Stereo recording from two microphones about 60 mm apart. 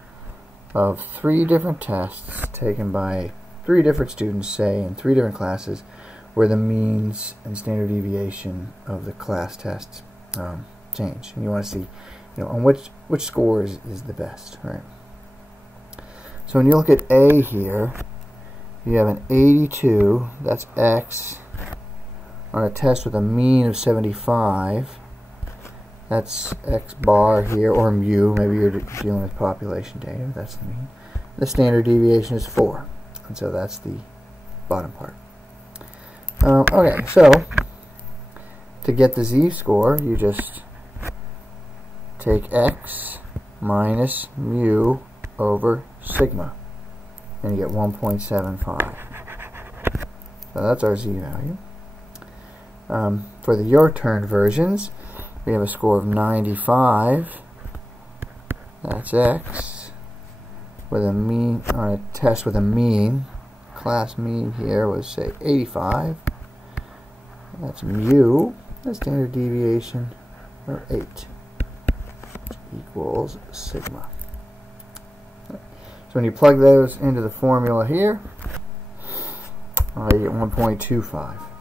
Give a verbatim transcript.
of three different tests taken by three different students, say, in three different classes, where the means and standard deviation of the class tests um, change. And you want to see, you know, on which which score is, is the best, right? So when you look at A here, you have an eighty-two, that's X, on a test with a mean of seventy-five. That's X bar here, or mu, maybe you're dealing with population data, that's the mean. The standard deviation is four, and so that's the bottom part. Um, okay, so to get the z-score, you just take X minus mu over sigma, and you get one point seven five. So that's our z-value. Um, for the your turn versions, we have a score of ninety-five, that's X, with a mean, on a test with a mean, class mean here was, say, eighty-five, that's mu, the standard deviation, or eight, which equals sigma. So when you plug those into the formula here, uh, you get one point two five.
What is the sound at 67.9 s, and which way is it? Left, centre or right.
Speech, left.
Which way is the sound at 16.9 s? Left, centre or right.
Right.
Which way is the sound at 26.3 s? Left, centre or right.
Centre.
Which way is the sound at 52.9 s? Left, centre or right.
Centre.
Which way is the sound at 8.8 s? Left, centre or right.
Centre.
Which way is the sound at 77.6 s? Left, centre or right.
Right.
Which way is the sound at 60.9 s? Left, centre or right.
Right.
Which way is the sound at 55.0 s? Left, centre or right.
Right.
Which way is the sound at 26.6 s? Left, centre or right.
Right.